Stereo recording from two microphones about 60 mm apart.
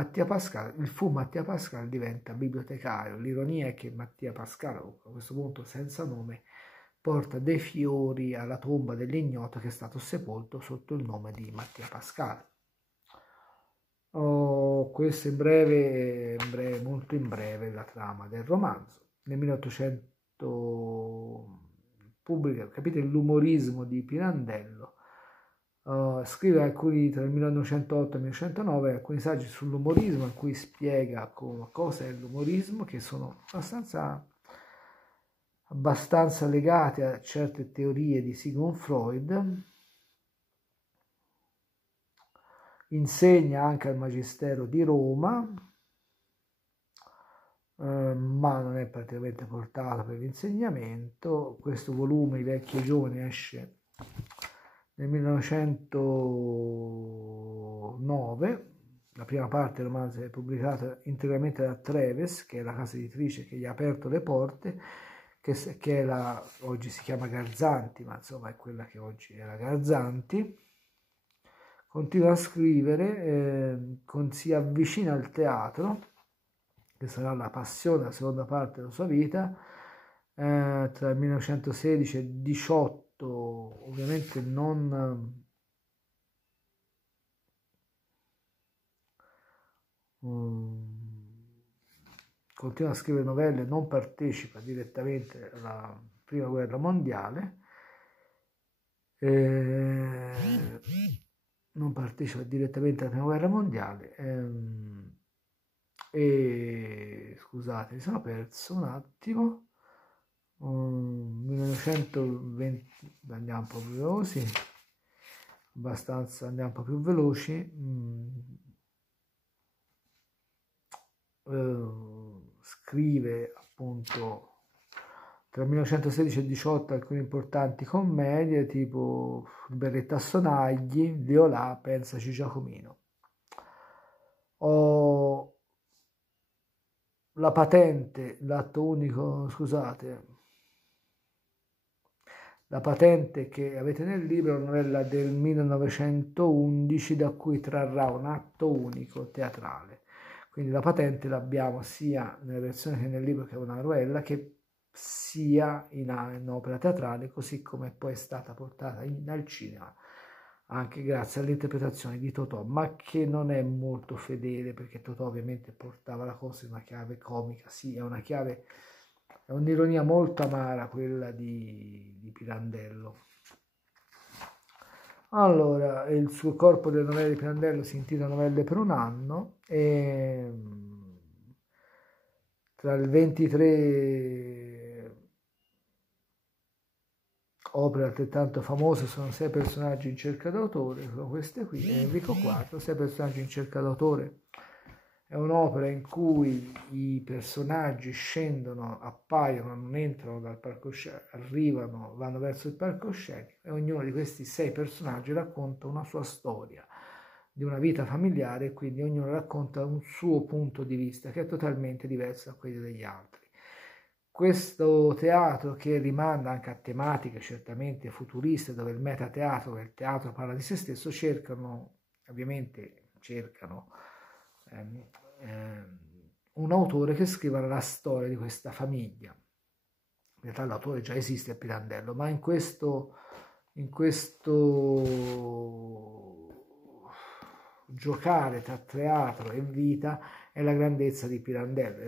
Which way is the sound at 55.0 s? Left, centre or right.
Centre.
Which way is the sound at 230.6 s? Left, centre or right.
Centre.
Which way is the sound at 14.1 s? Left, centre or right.
Centre.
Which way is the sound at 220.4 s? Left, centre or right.
Centre.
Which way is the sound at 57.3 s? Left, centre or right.
Centre.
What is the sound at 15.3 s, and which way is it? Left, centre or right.
Speech, centre.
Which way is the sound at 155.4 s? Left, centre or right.
Centre.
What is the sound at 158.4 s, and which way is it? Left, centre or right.
Speech, left.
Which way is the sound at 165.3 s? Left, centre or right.
Centre.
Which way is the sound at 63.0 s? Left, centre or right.
Right.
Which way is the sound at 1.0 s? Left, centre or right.
Centre.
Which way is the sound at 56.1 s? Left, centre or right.
Centre.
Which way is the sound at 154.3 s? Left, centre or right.
Centre.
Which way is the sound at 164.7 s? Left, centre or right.
Centre.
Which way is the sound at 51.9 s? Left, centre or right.
Left.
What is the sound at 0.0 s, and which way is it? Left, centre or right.
Speech, centre.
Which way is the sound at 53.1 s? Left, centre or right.
Centre.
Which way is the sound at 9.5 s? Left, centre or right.
Centre.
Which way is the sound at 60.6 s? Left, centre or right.
Centre.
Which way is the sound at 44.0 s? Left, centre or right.
Left.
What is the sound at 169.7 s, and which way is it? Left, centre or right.
Speech, left.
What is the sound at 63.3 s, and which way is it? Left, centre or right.
Speech, centre.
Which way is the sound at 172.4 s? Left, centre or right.
Centre.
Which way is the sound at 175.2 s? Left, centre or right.
Centre.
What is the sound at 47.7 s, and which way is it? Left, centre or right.
Speech, left.